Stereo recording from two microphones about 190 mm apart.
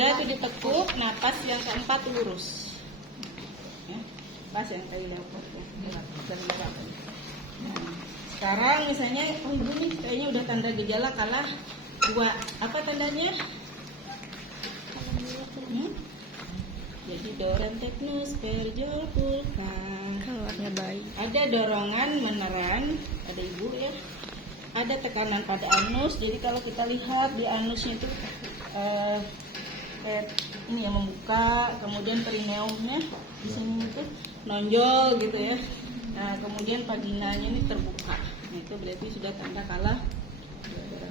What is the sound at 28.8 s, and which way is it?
A woman's voice, 30° right (ahead or behind).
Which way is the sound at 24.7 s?
30° right (ahead or behind).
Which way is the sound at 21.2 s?
30° right (ahead or behind).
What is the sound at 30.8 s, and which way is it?
A woman's voice, 20° right (ahead or behind).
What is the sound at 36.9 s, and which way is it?
A woman's voice, 25° right (ahead or behind).